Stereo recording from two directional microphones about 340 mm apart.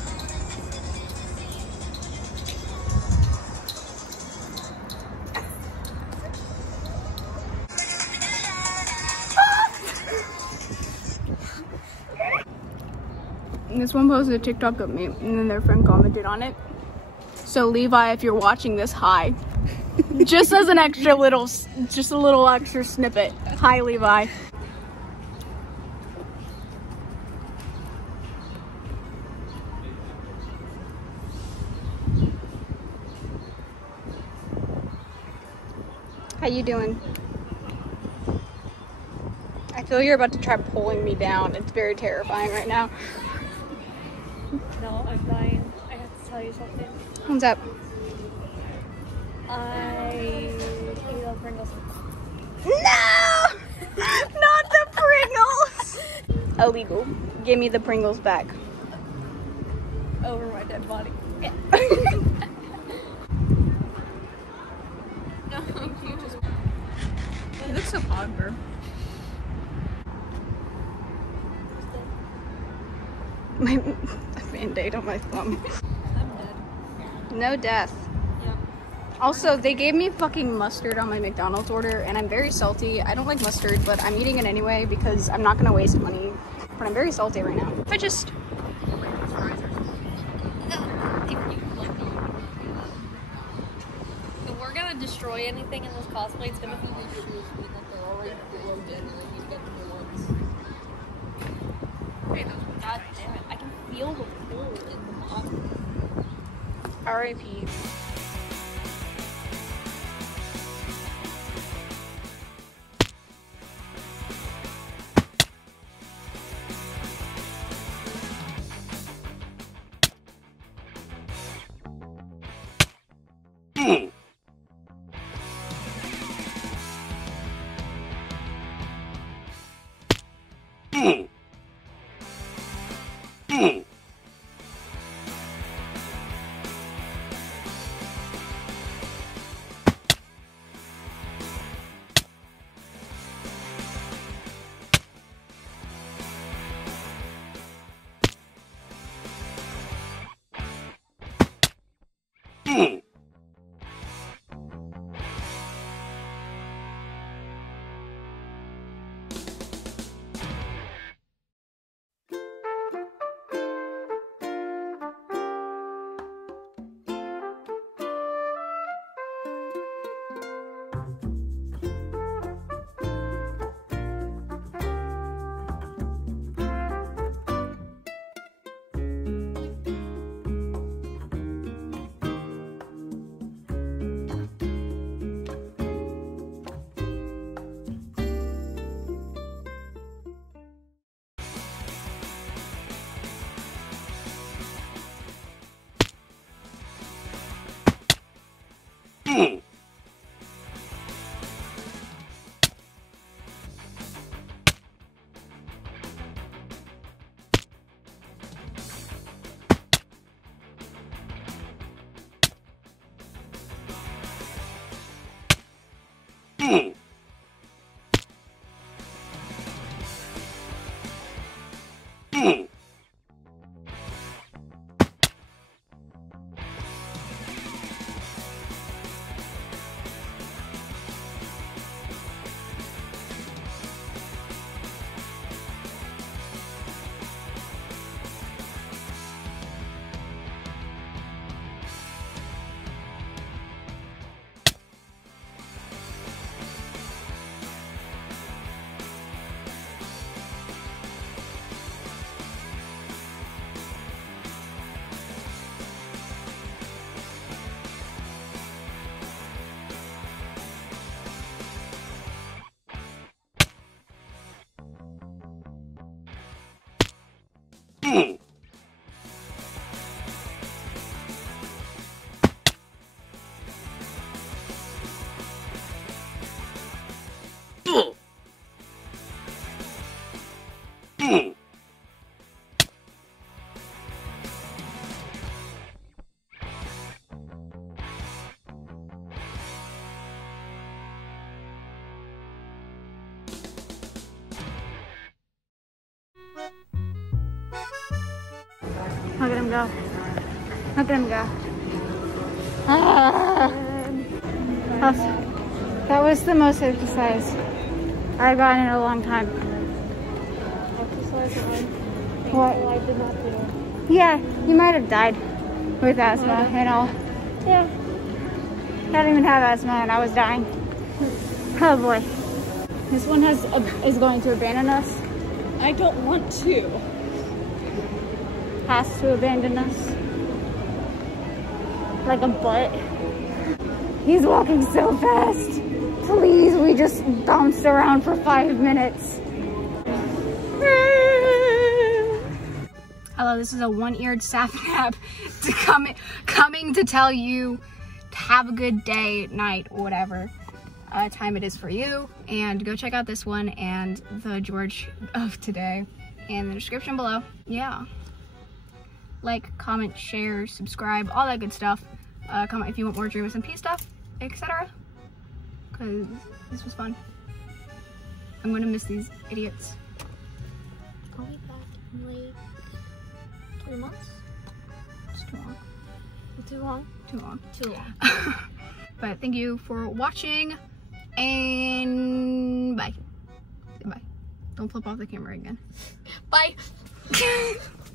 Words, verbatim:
This one posted a TikTok of me, and then their friend commented on it. So Levi, if you're watching this, hi. Just as an extra little, just a little extra snippet. Hi, Levi. How you doing? I feel you're about to try pulling me down. It's very terrifying right now. No, I'm fine. I have to tell you something. What's up? I ate the Pringles. No! Not the Pringles! Illegal. Give me the Pringles back. Over my dead body. Yeah. No, you just... It looks so odd, bro. My band-aid on my thumb. I'm dead. No death. Yep. Also, they gave me fucking mustard on my McDonald's order, and I'm very salty. I don't like mustard, but I'm eating it anyway because I'm not gonna waste money. But I'm very salty right now. I just... If we're gonna destroy anything in this cosplay, it's gonna be these shoes, being that they're already broken and then you get the new ones. Wait, God damn it. I can feel the pull in the bottom. R I P Maganda. Maganda. Ah. That was the most exercise I've gotten in a long time. Exercise on what I did not do. Yeah, you might have died with asthma and all. Yeah. I don't even have asthma and I was dying. Oh boy. This one has a, is going to abandon us. I don't want to. Has to abandon us. Like a butt. He's walking so fast. Please, we just bounced around for five minutes. Hello, this is a one-eared Sapnap to come, coming to tell you to have a good day, night, whatever uh, time it is for you. And go check out this one and the George of today in the description below. Yeah. Like, comment, share, subscribe, all that good stuff. Uh, comment if you want more Dream S M P stuff, et cetera. Because this was fun. I'm gonna miss these idiots. I'll be back in like three months. It's too long. Too long? Too long. Too long. But thank you for watching, and bye. Say bye. Don't flip off the camera again. Bye.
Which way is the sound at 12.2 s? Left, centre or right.
Centre.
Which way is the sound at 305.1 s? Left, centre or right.
Centre.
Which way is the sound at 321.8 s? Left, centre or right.
Centre.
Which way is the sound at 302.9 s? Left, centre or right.
Centre.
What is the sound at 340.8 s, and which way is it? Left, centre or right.
Humming, centre.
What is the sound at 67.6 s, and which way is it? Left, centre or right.
Music, centre.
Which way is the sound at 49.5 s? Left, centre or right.
Centre.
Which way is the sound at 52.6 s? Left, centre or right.
Centre.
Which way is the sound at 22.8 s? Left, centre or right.
Centre.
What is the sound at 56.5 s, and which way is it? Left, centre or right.
A woman's voice, centre.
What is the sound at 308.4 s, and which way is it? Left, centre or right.
A woman's voice, centre.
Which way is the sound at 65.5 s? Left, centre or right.
Centre.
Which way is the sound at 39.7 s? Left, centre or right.
Centre.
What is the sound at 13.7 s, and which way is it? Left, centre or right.
Speech, centre.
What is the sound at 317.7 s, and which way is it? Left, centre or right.
Speech, right.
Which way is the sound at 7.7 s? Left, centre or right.
Centre.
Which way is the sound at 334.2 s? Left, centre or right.
Centre.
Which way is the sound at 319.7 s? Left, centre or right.
Centre.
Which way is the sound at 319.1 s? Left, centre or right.
Centre.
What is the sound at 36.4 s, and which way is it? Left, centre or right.
Speech, centre.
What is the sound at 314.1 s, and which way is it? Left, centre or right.
A woman's voice, centre.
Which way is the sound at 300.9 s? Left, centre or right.
Centre.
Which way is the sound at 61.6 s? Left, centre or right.
Centre.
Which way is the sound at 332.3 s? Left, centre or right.
Centre.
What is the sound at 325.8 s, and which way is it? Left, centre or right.
A woman's voice, centre.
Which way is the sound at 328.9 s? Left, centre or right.
Centre.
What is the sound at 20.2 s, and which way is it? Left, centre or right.
Speech, centre.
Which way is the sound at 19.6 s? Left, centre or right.
Right.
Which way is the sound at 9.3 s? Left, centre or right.
Centre.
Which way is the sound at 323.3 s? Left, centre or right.
Centre.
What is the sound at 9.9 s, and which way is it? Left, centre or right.
Music, centre.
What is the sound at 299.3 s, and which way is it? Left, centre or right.
A woman's voice, centre.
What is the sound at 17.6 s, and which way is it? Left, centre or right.
Speech, centre.